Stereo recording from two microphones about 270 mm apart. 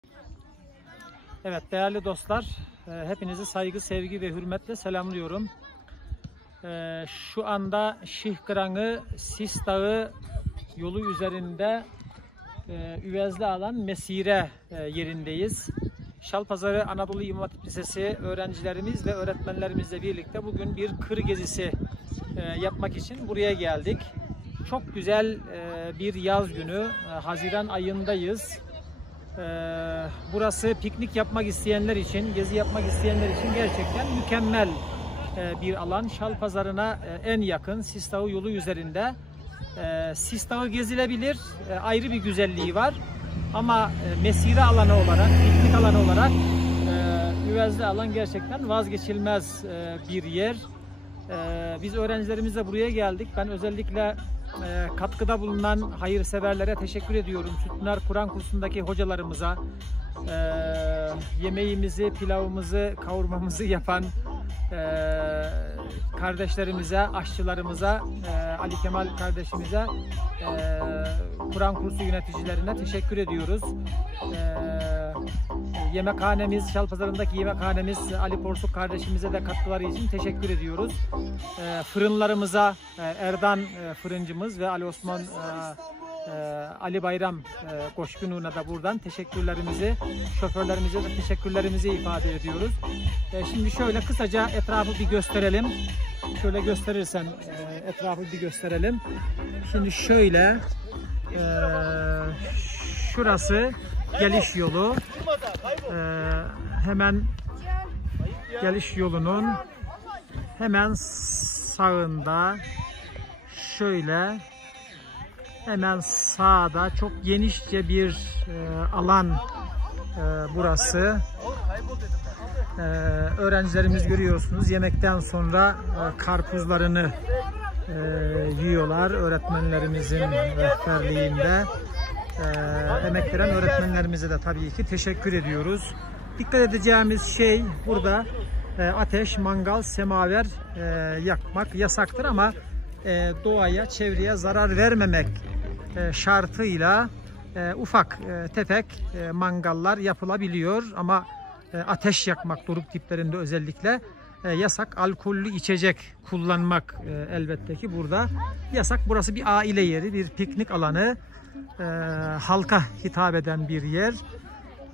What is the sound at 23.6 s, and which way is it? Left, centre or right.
A man's voice, centre.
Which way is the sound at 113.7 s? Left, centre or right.
Centre.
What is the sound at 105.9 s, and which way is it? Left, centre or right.
Speech, centre.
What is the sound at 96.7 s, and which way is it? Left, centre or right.
Speech, centre.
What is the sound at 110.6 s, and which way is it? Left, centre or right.
Speech, centre.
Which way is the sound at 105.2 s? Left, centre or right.
Centre.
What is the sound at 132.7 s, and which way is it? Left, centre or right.
Speech, centre.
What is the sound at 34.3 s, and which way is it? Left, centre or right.
A man's voice, centre.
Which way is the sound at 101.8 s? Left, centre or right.
Centre.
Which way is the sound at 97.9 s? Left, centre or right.
Right.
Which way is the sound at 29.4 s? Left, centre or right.
Centre.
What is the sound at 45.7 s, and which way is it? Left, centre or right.
A man's voice, centre.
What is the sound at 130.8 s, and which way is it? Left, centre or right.
Speech, centre.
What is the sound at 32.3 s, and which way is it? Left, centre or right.
Speech, right.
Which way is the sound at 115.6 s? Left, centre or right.
Centre.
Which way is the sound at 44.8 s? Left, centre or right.
Right.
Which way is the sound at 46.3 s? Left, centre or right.
Right.